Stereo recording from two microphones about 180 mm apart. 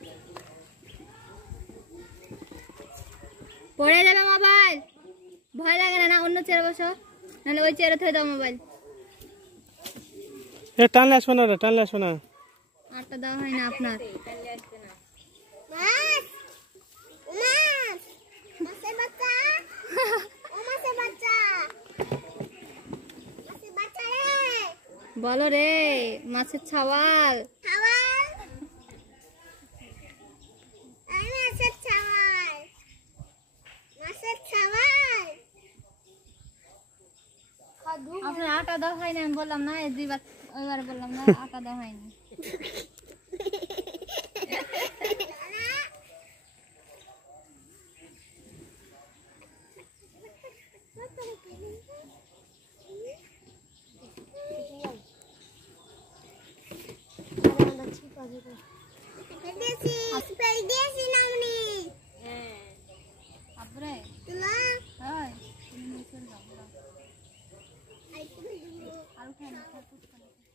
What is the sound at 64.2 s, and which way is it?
Babbling, 60° right (ahead or behind).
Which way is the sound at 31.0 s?
55° right (ahead or behind).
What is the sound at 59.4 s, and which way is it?
Child singing, 60° right (ahead or behind).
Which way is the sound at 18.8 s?
55° right (ahead or behind).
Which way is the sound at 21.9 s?
40° right (ahead or behind).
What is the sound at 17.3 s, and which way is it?
Babbling, 50° right (ahead or behind).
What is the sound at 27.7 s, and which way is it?
Babbling, 60° right (ahead or behind).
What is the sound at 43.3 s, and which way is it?
Laughter, 65° right (ahead or behind).